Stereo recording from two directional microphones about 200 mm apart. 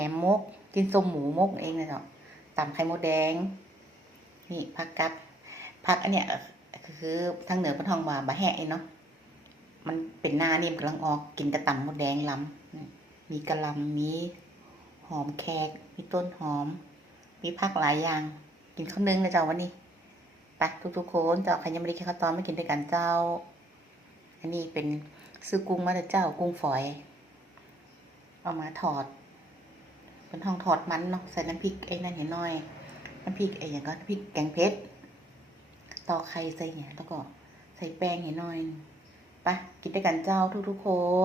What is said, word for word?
แหนมมกกินส้มหมูมกเองเลยเนาะตำไข่มดแดงนี่ผักกับผักอันเนี้ยคือทางเหนือพระทองมาบะแหะเนาะมันเป็นหน้านิ่มกำลังออกกินกระตำมดแดงล้ำมีกระลำมีหอมแขกมีต้นหอมมีผักหลายอย่างกินข้าวนึ่งนะเจ้าวันนี้ไปทุกๆคนเจ้าใครยังไม่ได้กินข้าวตอนไม่กินด้วยกันเจ้าอันนี้เป็นซื้อกุ้งมาแต่เจ้ากุ้งฝอยเอามาถอดเป็นห้องถอดมันเนาะใส่น้ำพริกไอ้นั่นเห็นน้อยน้ำพริกไอ้อย่างก็น้ำพริกแกงเพชรต่อไข่ใส่เนี่ยแล้วก็ใส่แป้งเห็นน้อยไปกินด้วยกันเจ้าทุกๆคน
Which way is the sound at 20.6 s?
10° right (ahead or behind).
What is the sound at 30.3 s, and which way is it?
A woman's voice, 15° right (ahead or behind).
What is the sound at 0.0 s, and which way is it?
Speech, 10° right (ahead or behind).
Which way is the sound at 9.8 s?
15° right (ahead or behind).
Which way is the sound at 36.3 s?
15° right (ahead or behind).